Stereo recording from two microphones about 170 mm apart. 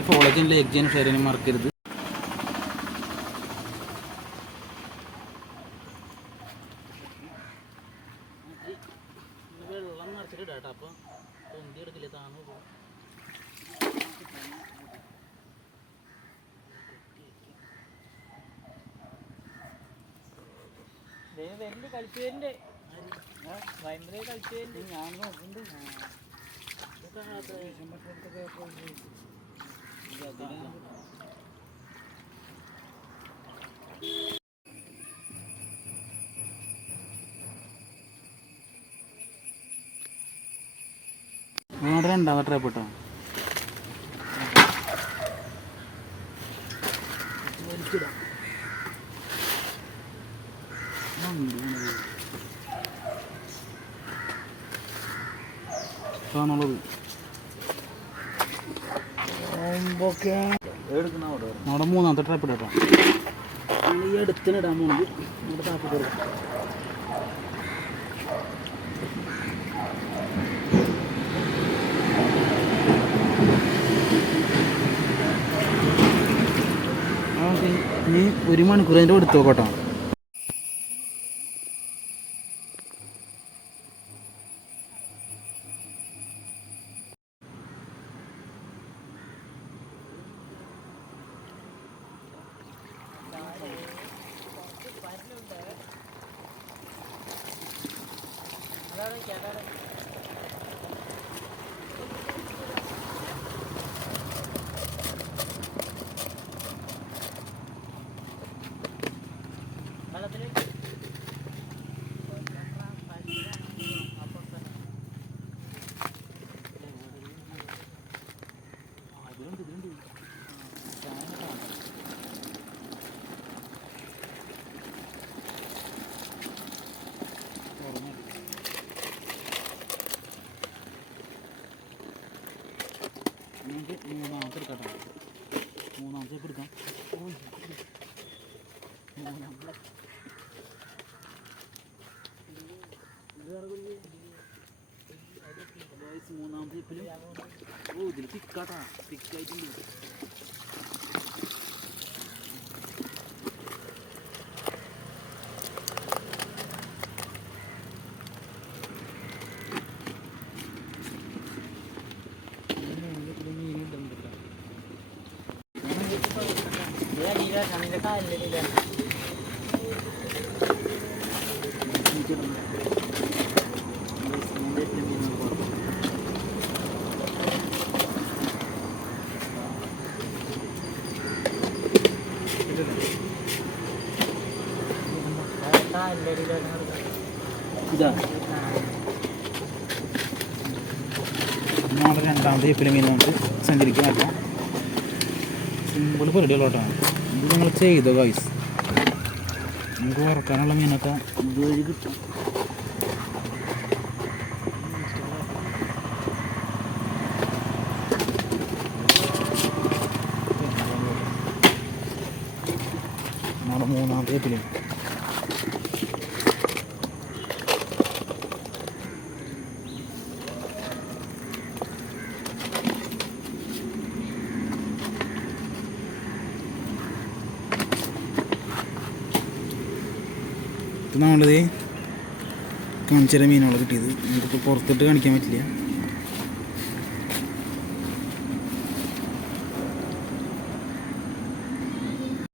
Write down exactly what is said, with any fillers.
Follow ചെയ്യാൻ, like ചെയ്യാനും share ചെയ്യാനും മറക്കരുത്. വെള്ളം നിറച്ചിട്ട് ഇടാം കേട്ടോ. അപ്പോൾ പൊന്തി എടുക്കില്ല, താന്ന് പോകും. വരണ്ട് കളിച്ചു വരുന്നുണ്ട്, വൈകുന്നേരം കളിച്ചു വരുന്നുണ്ട്. ഞാൻ നോക്കുന്നുണ്ട്. രണ്ടാമത്തെ ട്രിപ്പ് കേട്ടോ. കാണുള്ളത് നമ്മുടെ മൂന്നാമത്തെ ട്രിപ്പ് കേട്ടോ. ഈ അടുത്തിനിടാൻ പോകുന്നത് നമ്മുടെ താപ്പ് കൊടുക്കും. ഇനി ഒരു മണിക്കൂർ അതിൻ്റെ എടുത്തു നോക്കട്ടോ. മൂന്നാമത്തെ എടുക്കട്ടോ. മൂന്നാമത്തെ എടുക്കാം. മൂന്നാമത്തെ ഇപ്പിലും ഓ ഇതിൽ പിക്കാട്ടാ, പിക്കായിട്ടുണ്ട്. നമ്മുടെ രണ്ടാമത്തെ ഇപ്പിലും മീൻ നമുക്ക് സഞ്ചരിക്കാൻ പറ്റാം. സിമ്പിൾ പരിപാടികളോട്ടാണ് ഇത് ഞങ്ങൾ ചെയ്തോ ഗൈസ്. നമുക്ക് വറക്കാനുള്ള മീനൊക്കെ ഇതുവഴി കിട്ടും. നമ്മുടെ മൂന്നാമത്തെ ഇപ്പിലും നമ്മളിത് കാണിച്ചിര മീനുകൾ കിട്ടിയത്. നമുക്കിപ്പോൾ പുറത്തിട്ട് കാണിക്കാൻ പറ്റില്ല.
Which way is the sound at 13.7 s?
Centre (ahead or behind).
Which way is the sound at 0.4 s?
30° left (ahead or behind).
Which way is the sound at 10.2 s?
30° right (ahead or behind).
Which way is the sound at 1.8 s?
Centre (ahead or behind).